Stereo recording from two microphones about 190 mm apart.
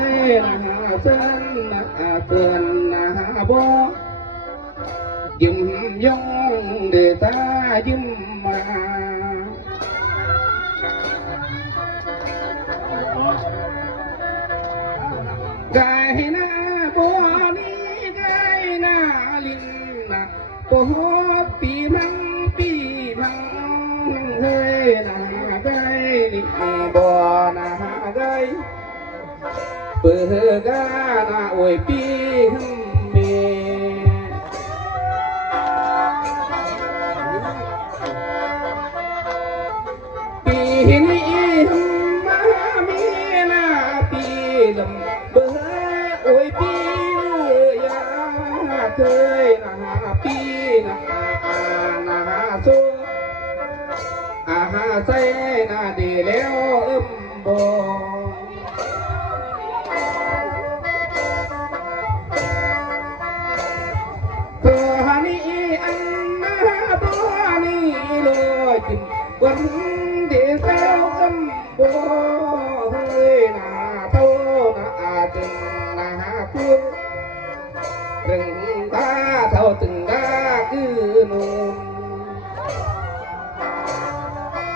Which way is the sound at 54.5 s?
30° right (ahead or behind).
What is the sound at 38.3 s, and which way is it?
Music, 30° right (ahead or behind).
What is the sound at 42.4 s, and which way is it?
Music, 30° right (ahead or behind).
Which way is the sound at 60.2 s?
25° right (ahead or behind).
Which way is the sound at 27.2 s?
30° right (ahead or behind).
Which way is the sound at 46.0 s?
35° right (ahead or behind).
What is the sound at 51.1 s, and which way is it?
Music, 30° right (ahead or behind).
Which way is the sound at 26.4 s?
45° right (ahead or behind).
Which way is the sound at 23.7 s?
35° right (ahead or behind).